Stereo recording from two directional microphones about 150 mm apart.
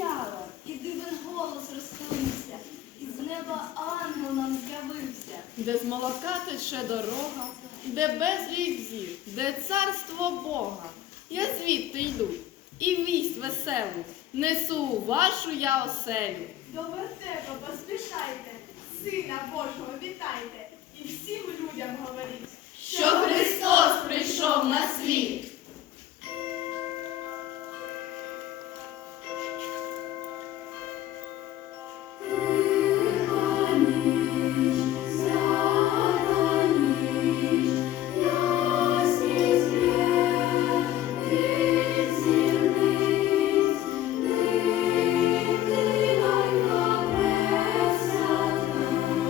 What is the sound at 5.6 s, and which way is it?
A woman's voice, 20° right (ahead or behind).